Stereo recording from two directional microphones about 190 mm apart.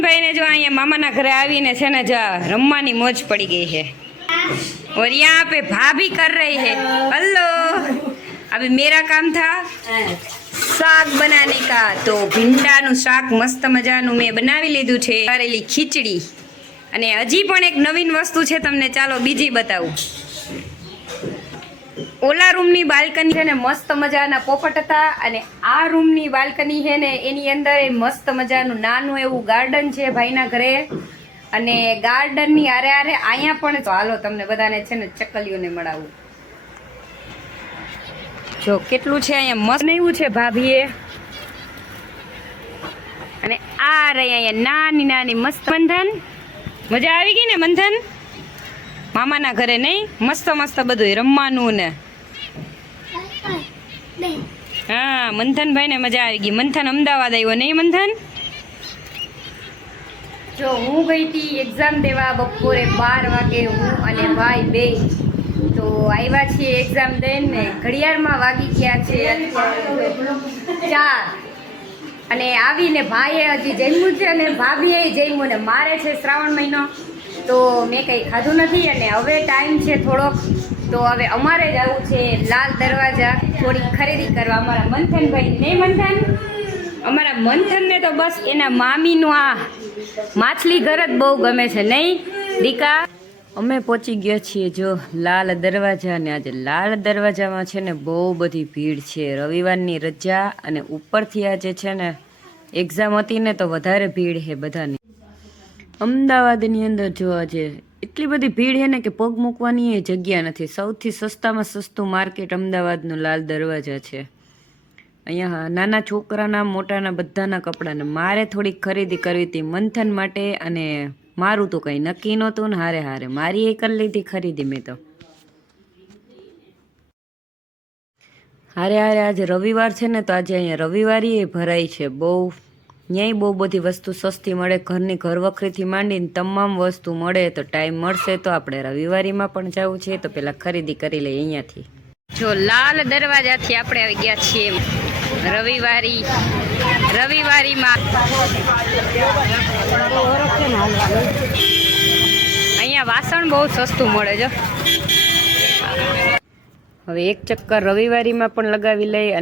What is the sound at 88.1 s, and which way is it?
A woman's voice, 15° left (ahead or behind).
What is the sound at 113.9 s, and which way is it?
Speech, centre (ahead or behind).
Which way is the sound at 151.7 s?
40° left (ahead or behind).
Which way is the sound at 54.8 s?
Centre (ahead or behind).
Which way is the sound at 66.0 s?
5° right (ahead or behind).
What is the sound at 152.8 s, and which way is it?
Speech, 5° right (ahead or behind).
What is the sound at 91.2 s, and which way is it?
Speech, 5° left (ahead or behind).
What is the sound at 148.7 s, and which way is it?
Speech, 45° left (ahead or behind).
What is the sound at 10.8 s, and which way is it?
A woman's voice, 15° right (ahead or behind).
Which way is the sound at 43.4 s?
10° right (ahead or behind).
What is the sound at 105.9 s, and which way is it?
Speech, 5° left (ahead or behind).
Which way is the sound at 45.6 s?
5° right (ahead or behind).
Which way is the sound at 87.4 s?
35° left (ahead or behind).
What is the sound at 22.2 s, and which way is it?
Speech, 5° right (ahead or behind).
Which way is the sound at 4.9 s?
Centre (ahead or behind).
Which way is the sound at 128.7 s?
5° right (ahead or behind).